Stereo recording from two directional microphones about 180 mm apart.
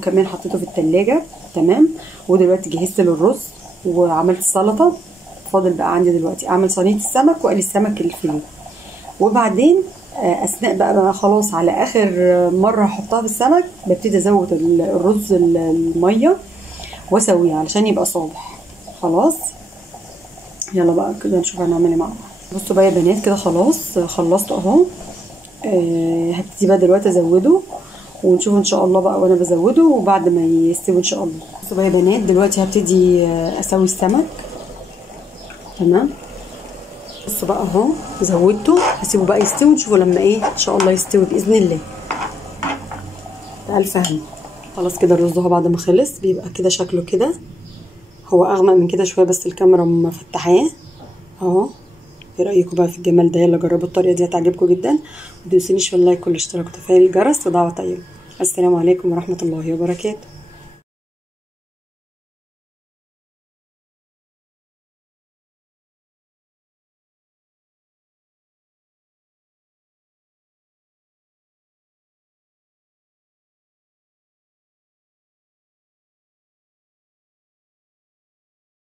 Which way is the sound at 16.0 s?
10° right (ahead or behind).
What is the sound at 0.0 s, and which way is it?
A woman's voice, 10° right (ahead or behind).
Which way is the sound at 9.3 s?
15° right (ahead or behind).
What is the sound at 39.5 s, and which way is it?
A woman's voice, 15° left (ahead or behind).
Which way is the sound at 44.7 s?
5° right (ahead or behind).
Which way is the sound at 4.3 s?
10° right (ahead or behind).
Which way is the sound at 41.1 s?
Centre (ahead or behind).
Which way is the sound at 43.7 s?
20° left (ahead or behind).